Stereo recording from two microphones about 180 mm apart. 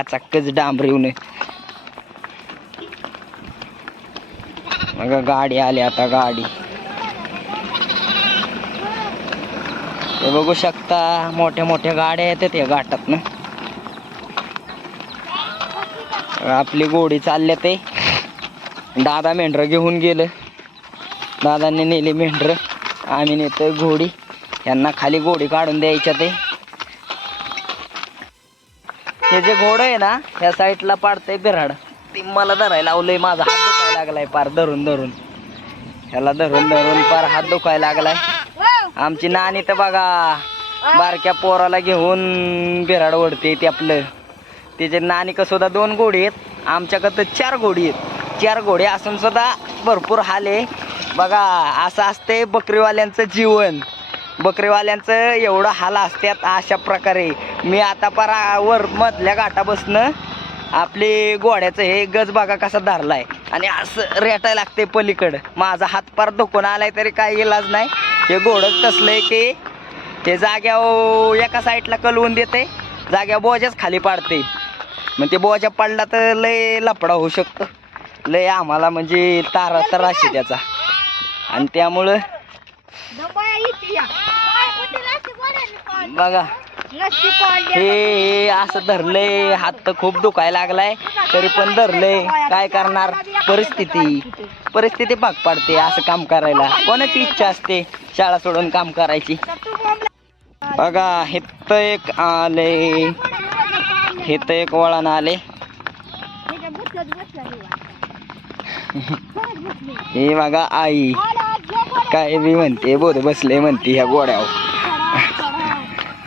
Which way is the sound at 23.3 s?
20° right (ahead or behind).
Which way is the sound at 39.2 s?
15° right (ahead or behind).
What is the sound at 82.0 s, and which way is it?
Speech, 5° right (ahead or behind).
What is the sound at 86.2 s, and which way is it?
Speech, 10° left (ahead or behind).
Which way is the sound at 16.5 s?
5° right (ahead or behind).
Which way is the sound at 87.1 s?
60° right (ahead or behind).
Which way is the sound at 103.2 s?
40° right (ahead or behind).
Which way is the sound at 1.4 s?
35° right (ahead or behind).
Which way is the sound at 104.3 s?
5° right (ahead or behind).